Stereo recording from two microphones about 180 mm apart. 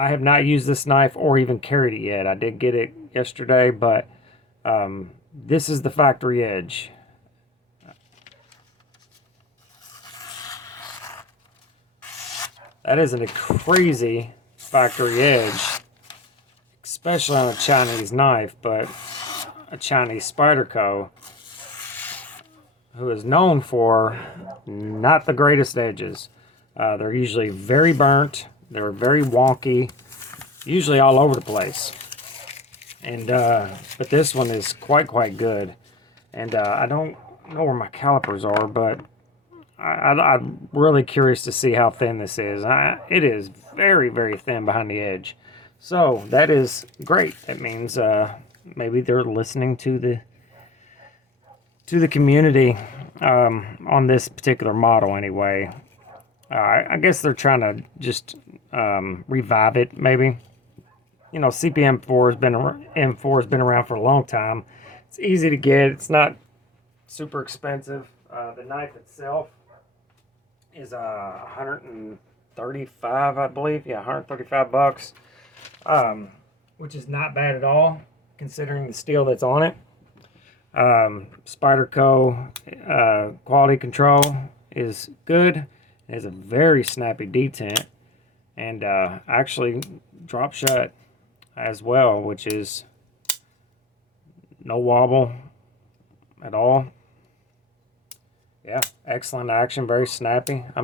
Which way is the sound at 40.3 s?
30° left (ahead or behind).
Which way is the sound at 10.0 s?
20° left (ahead or behind).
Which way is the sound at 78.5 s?
60° left (ahead or behind).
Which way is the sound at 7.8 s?
35° left (ahead or behind).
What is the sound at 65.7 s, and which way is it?
Speech, centre (ahead or behind).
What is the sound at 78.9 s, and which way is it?
Speech, 40° left (ahead or behind).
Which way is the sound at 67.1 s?
5° left (ahead or behind).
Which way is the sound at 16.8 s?
35° left (ahead or behind).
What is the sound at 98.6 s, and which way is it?
Speech, 35° left (ahead or behind).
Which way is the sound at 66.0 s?
15° right (ahead or behind).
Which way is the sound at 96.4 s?
40° left (ahead or behind).